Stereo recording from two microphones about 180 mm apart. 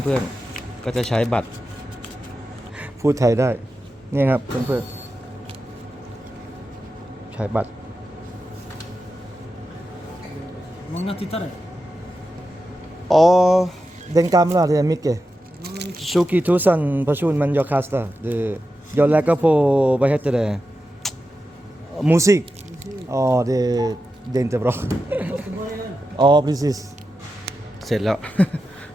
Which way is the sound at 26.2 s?
25° right (ahead or behind).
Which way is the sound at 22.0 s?
15° right (ahead or behind).